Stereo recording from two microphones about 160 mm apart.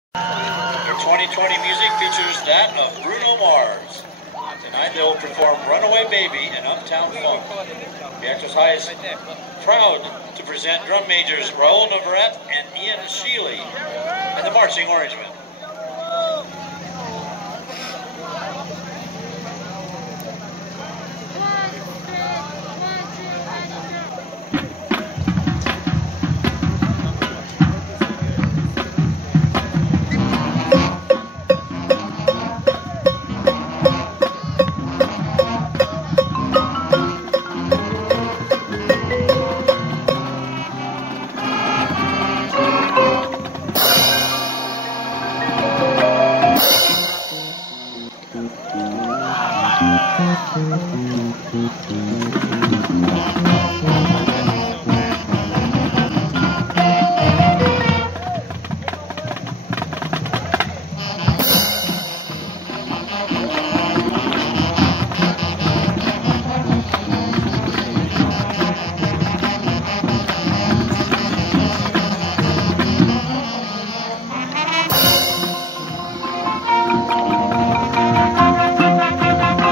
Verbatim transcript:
Their twenty twenty music features that of Bruno Mars. Tonight they will perform Runaway Baby and Uptown Funk. The Actors High is proud to present drum majors Raul Navarrete and Ian Sheely and the Marching Orangemen.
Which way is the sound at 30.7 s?
20° right (ahead or behind).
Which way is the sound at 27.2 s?
15° right (ahead or behind).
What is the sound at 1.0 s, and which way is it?
A man's voice, 90° left.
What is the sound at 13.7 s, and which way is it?
Speech, 15° right (ahead or behind).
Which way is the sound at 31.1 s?
15° right (ahead or behind).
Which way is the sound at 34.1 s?
15° right (ahead or behind).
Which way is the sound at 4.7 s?
85° left.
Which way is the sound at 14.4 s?
90° left.